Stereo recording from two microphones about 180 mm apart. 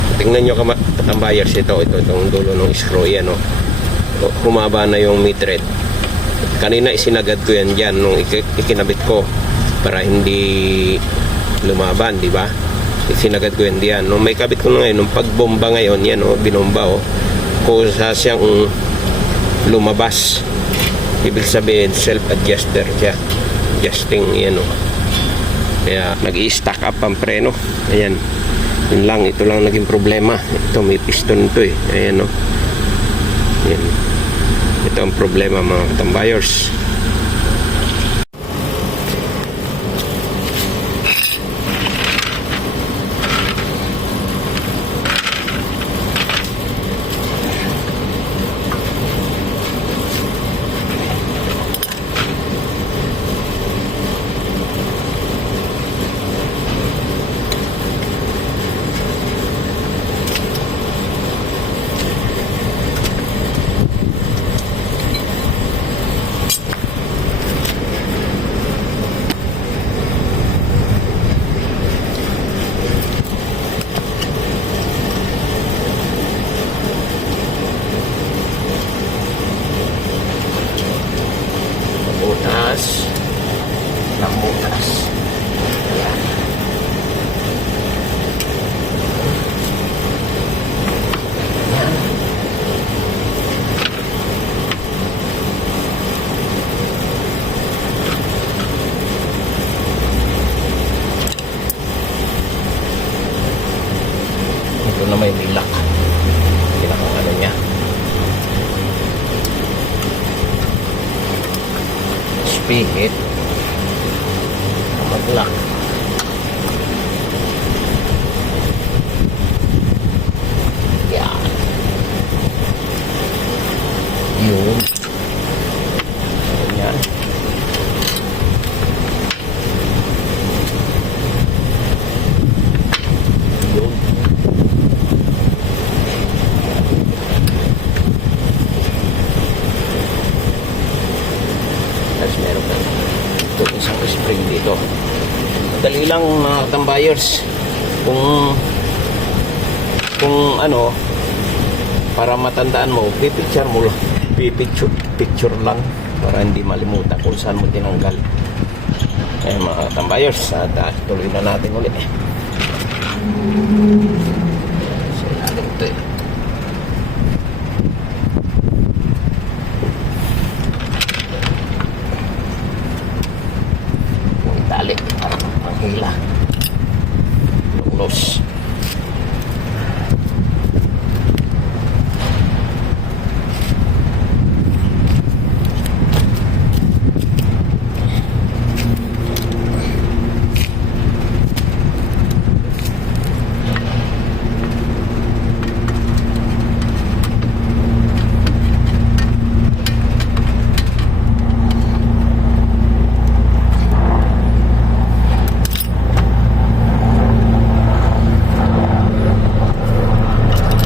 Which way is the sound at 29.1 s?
10° left (ahead or behind).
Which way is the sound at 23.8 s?
Centre (ahead or behind).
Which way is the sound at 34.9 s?
Centre (ahead or behind).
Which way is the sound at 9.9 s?
5° right (ahead or behind).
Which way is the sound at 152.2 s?
35° left (ahead or behind).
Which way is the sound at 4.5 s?
5° right (ahead or behind).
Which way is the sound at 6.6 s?
5° right (ahead or behind).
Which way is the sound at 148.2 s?
30° left (ahead or behind).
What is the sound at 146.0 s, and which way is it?
Speech, 35° left (ahead or behind).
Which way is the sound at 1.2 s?
5° right (ahead or behind).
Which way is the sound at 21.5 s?
Centre (ahead or behind).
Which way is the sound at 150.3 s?
30° left (ahead or behind).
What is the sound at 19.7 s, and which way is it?
Speech, centre (ahead or behind).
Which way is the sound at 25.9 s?
5° left (ahead or behind).